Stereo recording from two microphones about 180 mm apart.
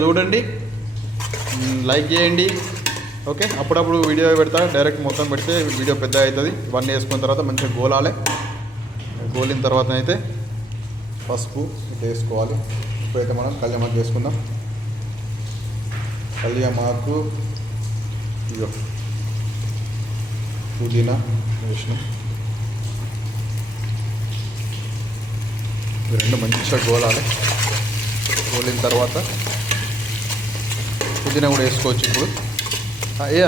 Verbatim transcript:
చూడండి, లైక్ చేయండి. ఓకే, అప్పుడప్పుడు వీడియో పెడతా, డైరెక్ట్ మొత్తం పెడితే వీడియో పెద్ద అవుతుంది. ఇవన్నీ వేసుకున్న తర్వాత మంచిగా గోలాలి. గోలిన తర్వాత అయితే పసుపు ఇట్లా వేసుకోవాలి. ఇప్పుడైతే మనం కళ్యామాకు వేసుకుందాం. కళ్యామాకు, ఇగో పుదీనా వేసినాం. రెండు మంచిగా గోలాలి. గోలిన తర్వాత పుదీనా కూడా వేసుకోవచ్చు. ఇప్పుడు ఏ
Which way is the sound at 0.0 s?
15° right (ahead or behind).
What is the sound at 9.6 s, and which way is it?
A man's voice, 15° right (ahead or behind).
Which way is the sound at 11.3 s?
25° right (ahead or behind).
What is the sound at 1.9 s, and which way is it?
A man's voice, 10° right (ahead or behind).